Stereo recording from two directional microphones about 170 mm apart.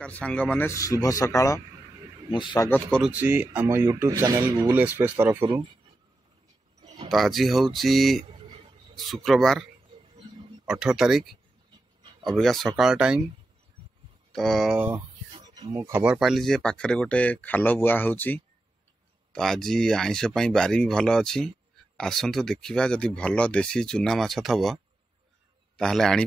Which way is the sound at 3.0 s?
10° right (ahead or behind).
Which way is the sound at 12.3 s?
Centre (ahead or behind).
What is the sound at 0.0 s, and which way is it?
Speech, 5° left (ahead or behind).